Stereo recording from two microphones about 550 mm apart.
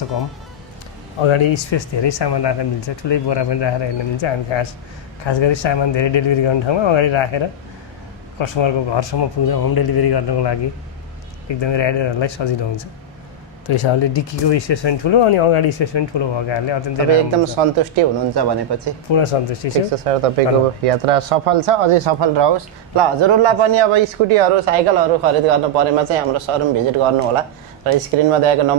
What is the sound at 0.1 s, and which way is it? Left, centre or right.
Speech, left.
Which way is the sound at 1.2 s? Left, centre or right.
Left.